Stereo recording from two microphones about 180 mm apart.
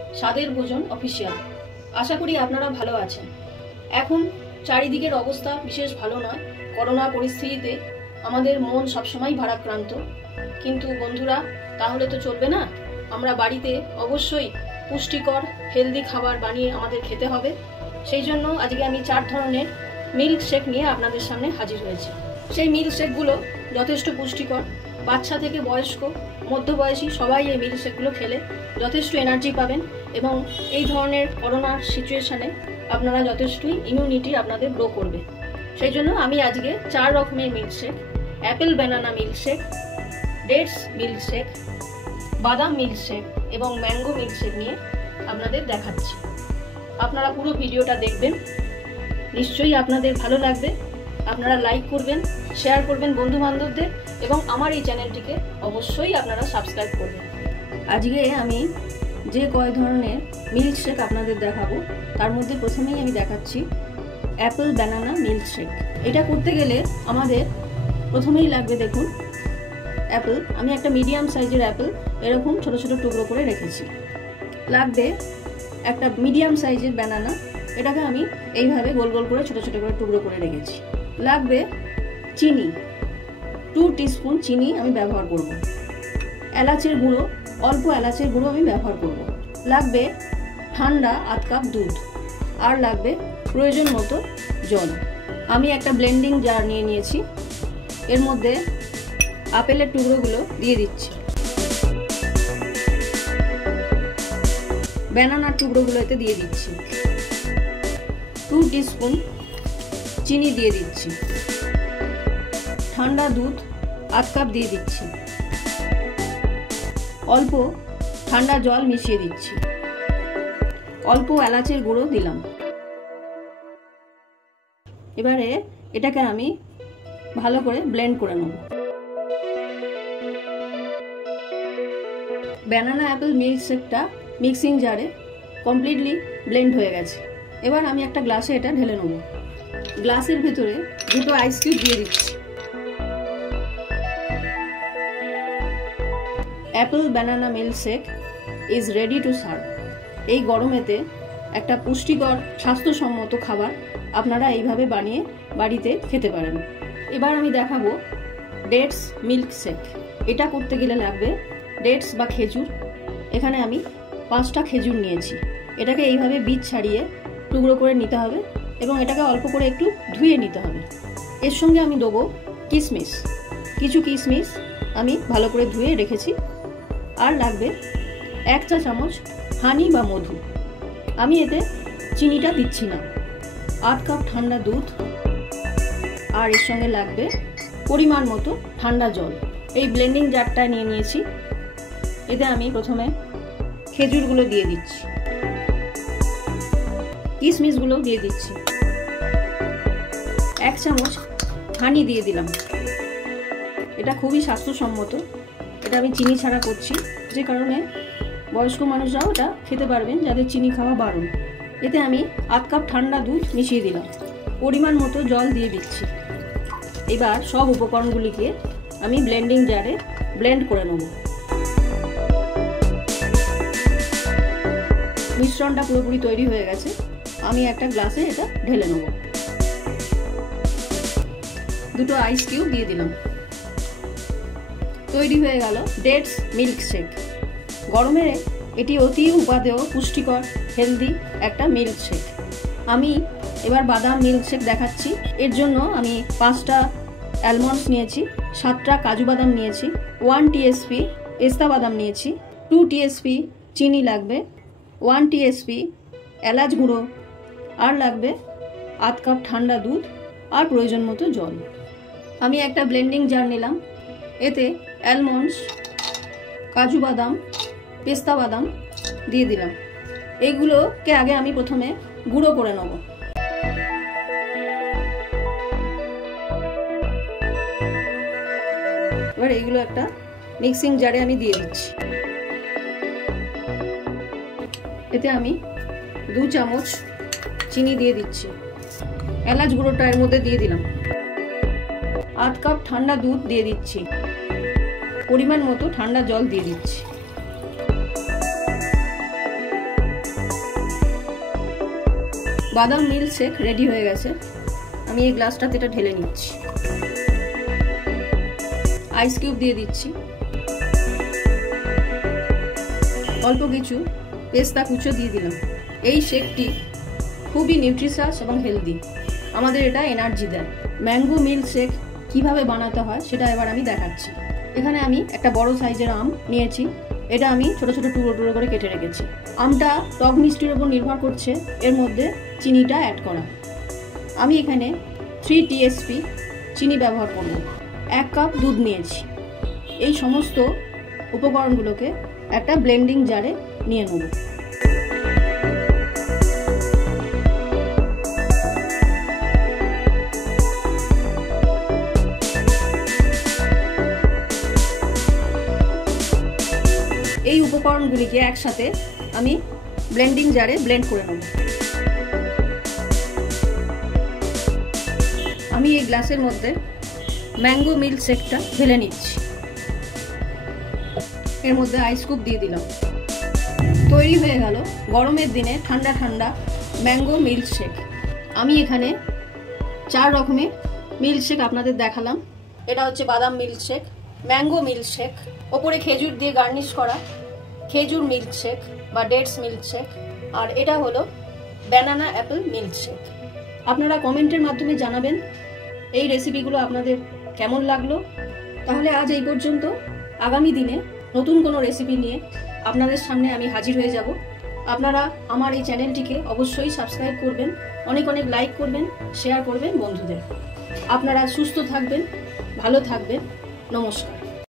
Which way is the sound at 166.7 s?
45° left (ahead or behind).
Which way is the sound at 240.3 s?
Centre (ahead or behind).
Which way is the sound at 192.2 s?
35° left (ahead or behind).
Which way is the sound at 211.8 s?
40° left (ahead or behind).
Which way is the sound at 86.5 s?
45° left (ahead or behind).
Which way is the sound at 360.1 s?
Centre (ahead or behind).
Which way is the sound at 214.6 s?
40° left (ahead or behind).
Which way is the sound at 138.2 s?
45° left (ahead or behind).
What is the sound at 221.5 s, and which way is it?
Music, centre (ahead or behind).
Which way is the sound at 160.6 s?
40° left (ahead or behind).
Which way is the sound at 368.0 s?
55° left (ahead or behind).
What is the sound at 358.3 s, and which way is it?
A woman's voice, 45° left (ahead or behind).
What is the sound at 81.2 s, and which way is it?
A woman's voice, 45° left (ahead or behind).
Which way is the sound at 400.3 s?
35° left (ahead or behind).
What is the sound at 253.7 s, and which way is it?
A woman's voice, 45° left (ahead or behind).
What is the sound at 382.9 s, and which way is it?
A woman's voice, 25° left (ahead or behind).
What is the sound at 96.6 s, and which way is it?
Music, 40° left (ahead or behind).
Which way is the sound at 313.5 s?
45° left (ahead or behind).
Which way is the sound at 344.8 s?
Centre (ahead or behind).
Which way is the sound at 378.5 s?
45° left (ahead or behind).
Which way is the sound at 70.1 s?
45° left (ahead or behind).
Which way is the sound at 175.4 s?
40° left (ahead or behind).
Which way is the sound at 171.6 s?
35° left (ahead or behind).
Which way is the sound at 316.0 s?
50° left (ahead or behind).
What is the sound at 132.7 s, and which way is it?
A woman's voice, 45° left (ahead or behind).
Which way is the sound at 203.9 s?
40° left (ahead or behind).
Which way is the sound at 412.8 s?
40° left (ahead or behind).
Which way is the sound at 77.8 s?
40° left (ahead or behind).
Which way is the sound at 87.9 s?
45° left (ahead or behind).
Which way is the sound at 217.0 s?
40° left (ahead or behind).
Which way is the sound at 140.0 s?
40° left (ahead or behind).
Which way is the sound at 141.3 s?
55° left (ahead or behind).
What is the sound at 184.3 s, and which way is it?
Speech, 35° left (ahead or behind).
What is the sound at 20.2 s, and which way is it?
A woman's voice, 30° left (ahead or behind).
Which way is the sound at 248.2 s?
35° left (ahead or behind).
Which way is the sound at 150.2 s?
40° left (ahead or behind).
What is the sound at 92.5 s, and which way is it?
A woman's voice, 45° left (ahead or behind).